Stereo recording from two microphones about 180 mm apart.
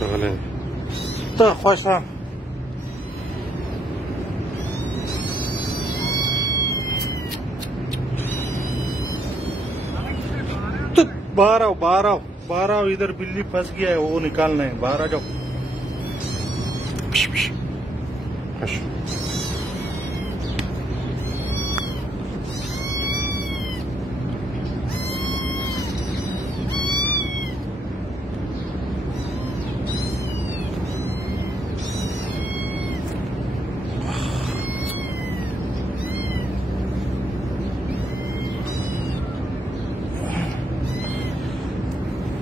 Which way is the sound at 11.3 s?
Centre (ahead or behind).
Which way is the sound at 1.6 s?
20° left (ahead or behind).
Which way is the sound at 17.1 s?
Centre (ahead or behind).